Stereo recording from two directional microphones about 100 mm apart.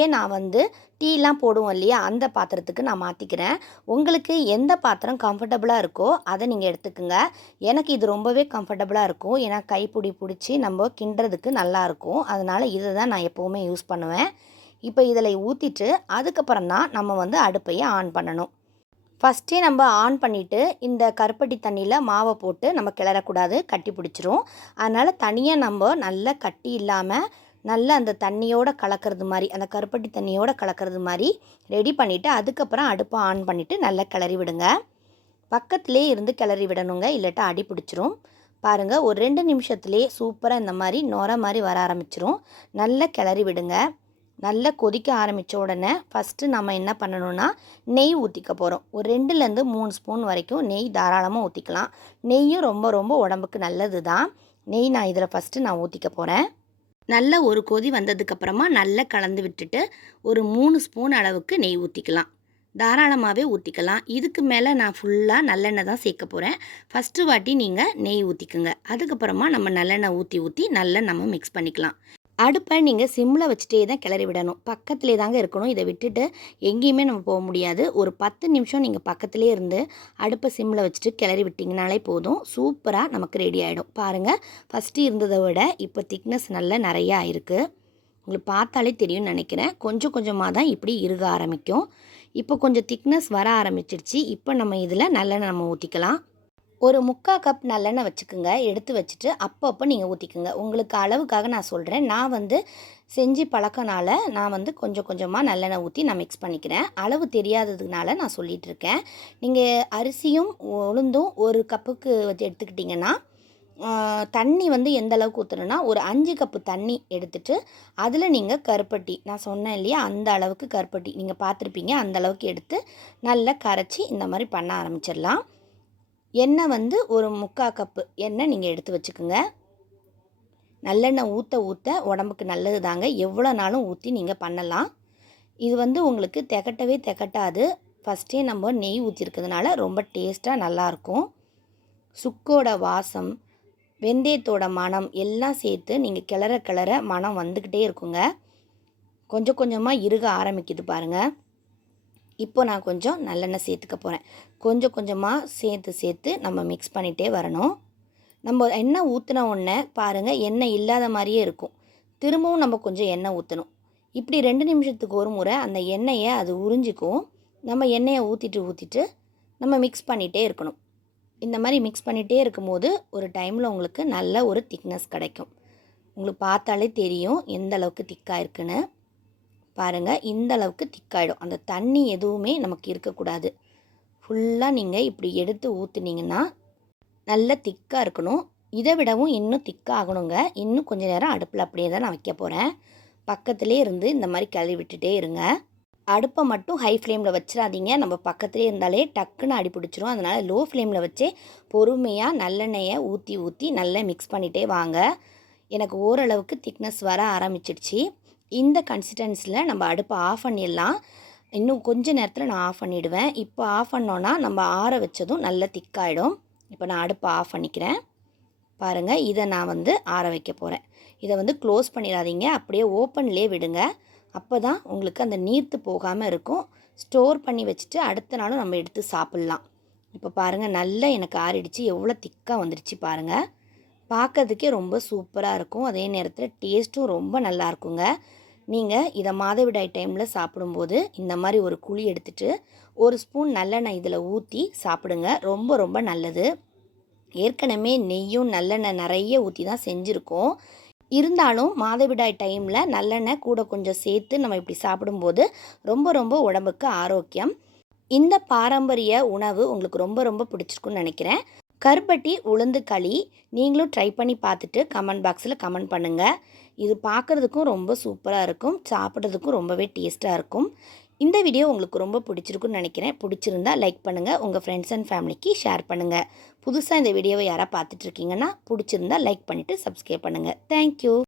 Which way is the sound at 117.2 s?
45° left (ahead or behind).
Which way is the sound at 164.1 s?
50° left (ahead or behind).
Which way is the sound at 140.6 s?
50° left (ahead or behind).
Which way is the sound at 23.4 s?
35° left (ahead or behind).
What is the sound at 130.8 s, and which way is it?
A woman's voice, 55° left (ahead or behind).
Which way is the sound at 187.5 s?
55° left (ahead or behind).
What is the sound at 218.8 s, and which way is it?
A woman's voice, 55° left (ahead or behind).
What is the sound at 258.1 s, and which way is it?
Speech, 50° left (ahead or behind).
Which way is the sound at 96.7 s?
45° left (ahead or behind).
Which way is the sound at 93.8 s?
70° left (ahead or behind).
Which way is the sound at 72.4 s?
65° left (ahead or behind).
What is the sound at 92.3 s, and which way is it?
Speech, 70° left (ahead or behind).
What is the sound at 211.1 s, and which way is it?
A woman's voice, 45° left (ahead or behind).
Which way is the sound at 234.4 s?
55° left (ahead or behind).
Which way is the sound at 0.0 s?
40° left (ahead or behind).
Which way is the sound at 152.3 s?
50° left (ahead or behind).